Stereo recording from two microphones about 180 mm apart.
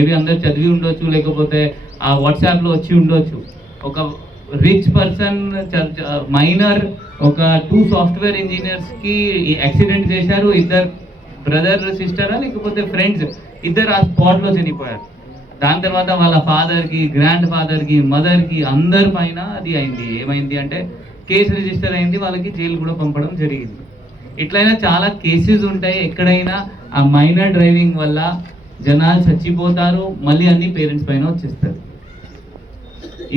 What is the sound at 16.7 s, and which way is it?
A man's voice, 20° left (ahead or behind).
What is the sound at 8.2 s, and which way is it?
A man's voice, 20° left (ahead or behind).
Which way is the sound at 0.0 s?
20° left (ahead or behind).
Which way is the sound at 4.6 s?
15° left (ahead or behind).